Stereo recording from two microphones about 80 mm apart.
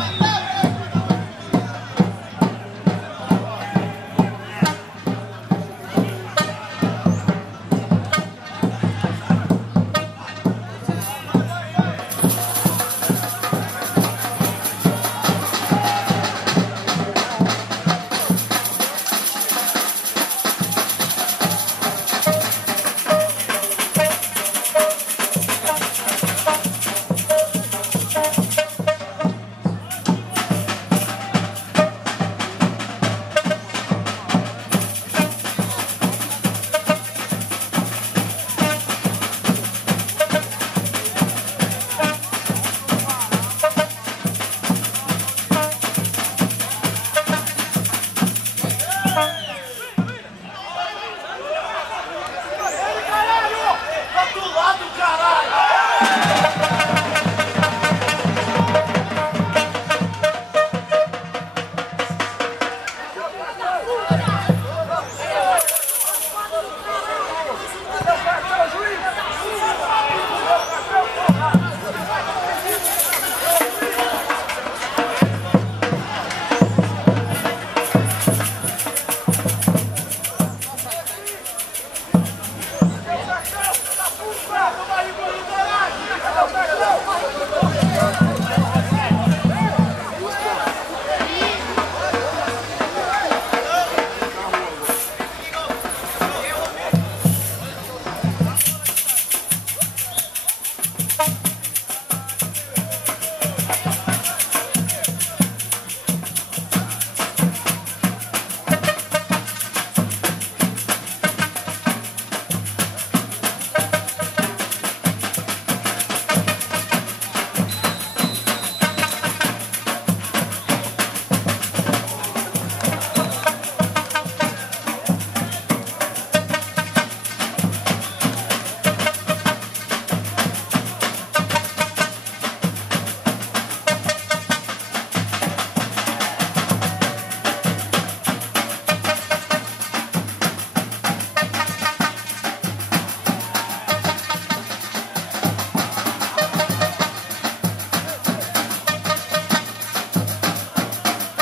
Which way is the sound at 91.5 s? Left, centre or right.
Centre.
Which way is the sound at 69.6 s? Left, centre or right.
Left.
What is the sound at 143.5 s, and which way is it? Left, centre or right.
Music, right.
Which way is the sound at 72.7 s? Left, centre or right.
Centre.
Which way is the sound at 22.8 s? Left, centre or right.
Centre.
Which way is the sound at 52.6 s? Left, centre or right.
Centre.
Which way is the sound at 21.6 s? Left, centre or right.
Right.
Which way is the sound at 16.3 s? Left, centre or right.
Right.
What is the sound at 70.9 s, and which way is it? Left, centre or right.
Music, centre.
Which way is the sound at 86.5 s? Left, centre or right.
Centre.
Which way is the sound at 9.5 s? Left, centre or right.
Right.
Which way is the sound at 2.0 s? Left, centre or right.
Right.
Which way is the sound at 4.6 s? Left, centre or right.
Right.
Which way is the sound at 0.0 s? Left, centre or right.
Right.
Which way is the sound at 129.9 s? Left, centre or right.
Centre.